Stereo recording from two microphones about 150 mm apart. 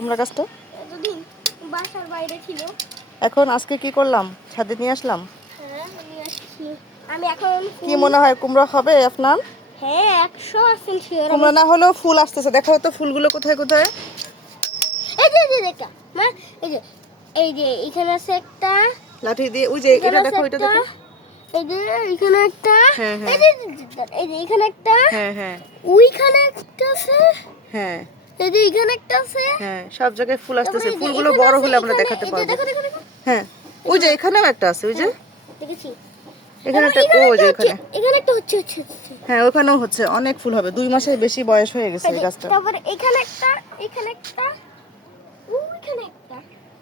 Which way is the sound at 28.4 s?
90° left.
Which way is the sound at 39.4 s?
30° left (ahead or behind).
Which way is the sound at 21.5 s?
50° left (ahead or behind).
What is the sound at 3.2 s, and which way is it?
Speech, 30° left (ahead or behind).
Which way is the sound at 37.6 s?
50° left (ahead or behind).